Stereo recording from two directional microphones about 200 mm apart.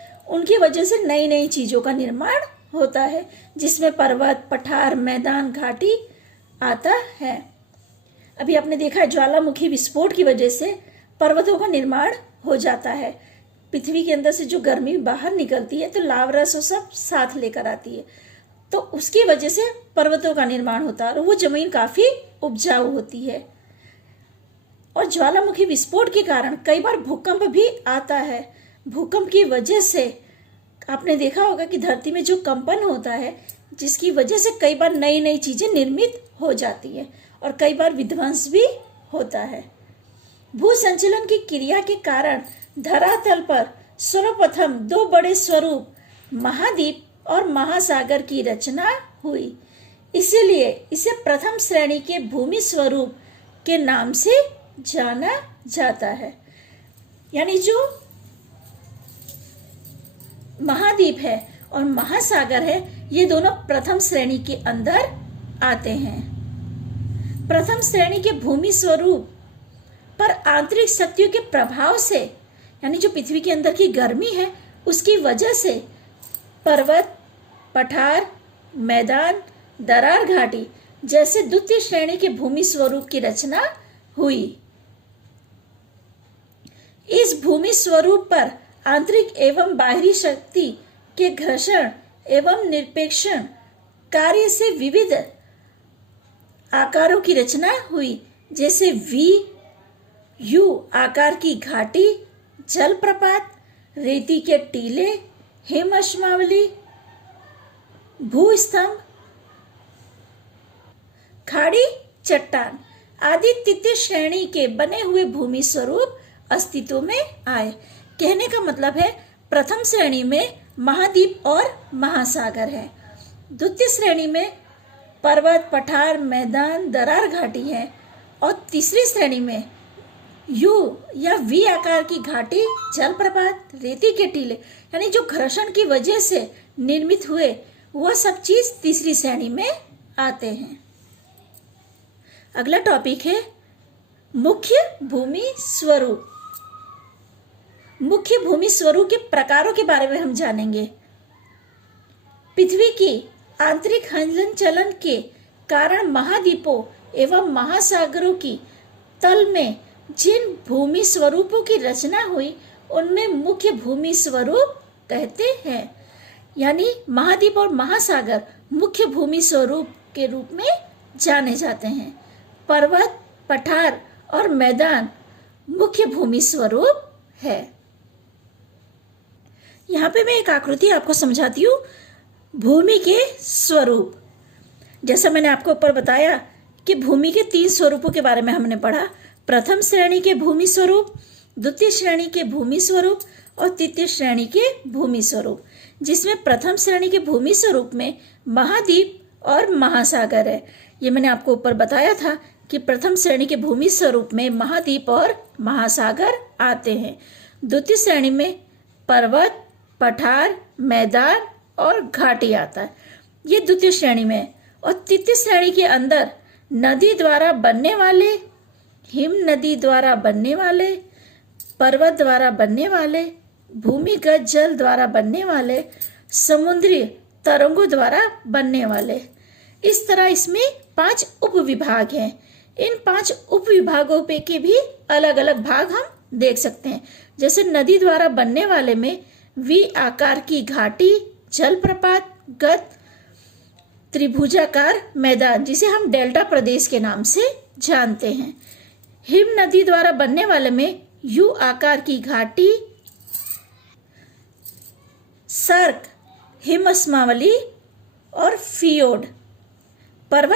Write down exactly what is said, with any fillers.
उनकी वजह से नई नई चीजों का निर्माण होता है, जिसमें पर्वत, पठार, मैदान, घाटी आता है। अभी आपने देखा है ज्वालामुखी विस्फोट की वजह से पर्वतों का निर्माण हो जाता है। पृथ्वी के अंदर से जो गर्मी बाहर निकलती है तो लावा रस वो सब साथ लेकर आती है, तो उसकी वजह से पर्वतों का निर्माण होता है और वो जमीन काफी उपजाऊ होती है। और ज्वालामुखी विस्फोट के कारण कई बार भूकंप भी आता है। भूकंप की वजह से आपने देखा होगा कि धरती में जो कंपन होता है, जिसकी वजह से कई बार नई नई चीजें निर्मित हो जाती है और कई बार विध्वंस भी होता है। भू संचलन की क्रिया के कारण धरातल पर सर्वप्रथम दो बड़े स्वरूप महाद्वीप और महासागर की रचना हुई, इसीलिए इसे प्रथम श्रेणी के भूमि स्वरूप के नाम से जाना जाता है। यानी जो महाद्वीप है और महासागर है, ये दोनों प्रथम श्रेणी के अंदर आते हैं। प्रथम श्रेणी के भूमि स्वरूप पर आंतरिक शक्तियों के प्रभाव से, यानी जो पृथ्वी के अंदर की गर्मी है उसकी वजह से पर्वत, पठार, मैदान, दरार घाटी जैसे द्वितीय श्रेणी के भूमि स्वरूप की रचना हुई। इस भूमि स्वरूप पर आंतरिक एवं बाहरी शक्ति के घर्षण एवं निरपेक्षण कार्य से विविध आकारों की रचना हुई, जैसे वी, यू आकार की घाटी, जलप्रपात, रेती के टीले, हिमअश्मावली, भूस्तंभ, खाड़ी, चट्टान आदि तृतीय श्रेणी के बने हुए भूमि स्वरूप अस्तित्व में आए। कहने का मतलब है प्रथम श्रेणी में महाद्वीप और महासागर है, द्वितीय श्रेणी में पर्वत, पठार, मैदान, दरार घाटी है और तीसरी श्रेणी में यू या वी आकार की घाटी, जलप्रपात, रेती के टीले, यानी जो घर्षण की वजह से निर्मित हुए वह सब चीज तीसरी श्रेणी में आते हैं। अगला टॉपिक है मुख्य भूमि स्वरूप। मुख्य भूमि स्वरूप के प्रकारों के बारे में हम जानेंगे। पृथ्वी की आंतरिक हलन चलन के कारण महाद्वीपों एवं महासागरों की तल में जिन भूमि स्वरूपों की रचना हुई उनमें मुख्य भूमि स्वरूप कहते हैं। यानी महाद्वीप और महासागर मुख्य भूमि स्वरूप के रूप में जाने जाते हैं। पर्वत, पठार और मैदान मुख्य भूमि स्वरूप है। यहाँ पे मैं एक आकृति आपको समझाती हूँ भूमि के स्वरूप। जैसा मैंने आपको ऊपर बताया कि भूमि के तीन स्वरूपों के बारे में हमने पढ़ा, प्रथम श्रेणी के भूमि स्वरूप, द्वितीय श्रेणी के भूमि स्वरूप और तृतीय श्रेणी के भूमि स्वरूप, जिसमें प्रथम श्रेणी के भूमि स्वरूप में महाद्वीप और महासागर है। ये मैंने आपको ऊपर बताया था कि प्रथम श्रेणी के भूमि स्वरूप में महाद्वीप और महासागर आते हैं। द्वितीय श्रेणी में पर्वत, पठार, मैदान और घाटी आता है, ये द्वितीय श्रेणी में। और तृतीय श्रेणी के अंदर नदी द्वारा बनने वाले, हिम नदी द्वारा बनने वाले, पर्वत द्वारा बनने वाले, भूमिगत जल द्वारा बनने वाले, समुद्री तरंगों द्वारा बनने वाले, इस तरह इसमें पांच उप विभाग हैं। इन पांच उप विभागों पे के भी अलग अलग भाग हम देख सकते हैं। जैसे नदी द्वारा बनने वाले में वी आकार की घाटी, जलप्रपात, गत, त्रिभुजाकार मैदान जिसे हम डेल्टा प्रदेश के नाम से जानते हैं। हिम नदी द्वारा बनने वाले में यू आकार की घाटी, सर्क, हिमअश्मावली और फियोर्ड। पर्वत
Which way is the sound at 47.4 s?
40° right (ahead or behind).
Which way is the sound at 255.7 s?
50° right (ahead or behind).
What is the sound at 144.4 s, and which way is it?
A woman's voice, 50° right (ahead or behind).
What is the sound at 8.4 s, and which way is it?
A woman's voice, 40° right (ahead or behind).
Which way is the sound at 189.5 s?
50° right (ahead or behind).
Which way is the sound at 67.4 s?
45° right (ahead or behind).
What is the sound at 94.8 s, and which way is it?
A woman's voice, 45° right (ahead or behind).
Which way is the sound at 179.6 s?
50° right (ahead or behind).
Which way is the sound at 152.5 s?
45° right (ahead or behind).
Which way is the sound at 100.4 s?
45° right (ahead or behind).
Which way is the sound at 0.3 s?
40° right (ahead or behind).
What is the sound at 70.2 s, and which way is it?
A woman's voice, 45° right (ahead or behind).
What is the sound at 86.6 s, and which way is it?
A woman's voice, 50° right (ahead or behind).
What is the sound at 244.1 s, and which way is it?
A woman's voice, 50° right (ahead or behind).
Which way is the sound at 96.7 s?
50° right (ahead or behind).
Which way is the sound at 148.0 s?
45° right (ahead or behind).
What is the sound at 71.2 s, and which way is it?
A woman's voice, 45° right (ahead or behind).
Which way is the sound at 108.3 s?
45° right (ahead or behind).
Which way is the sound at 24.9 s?
40° right (ahead or behind).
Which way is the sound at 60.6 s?
45° right (ahead or behind).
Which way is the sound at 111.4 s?
45° right (ahead or behind).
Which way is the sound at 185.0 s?
45° right (ahead or behind).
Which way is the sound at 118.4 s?
55° right (ahead or behind).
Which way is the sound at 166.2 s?
50° right (ahead or behind).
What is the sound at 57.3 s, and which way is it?
A woman's voice, 40° right (ahead or behind).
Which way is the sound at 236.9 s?
50° right (ahead or behind).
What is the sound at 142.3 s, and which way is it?
A woman's voice, 50° right (ahead or behind).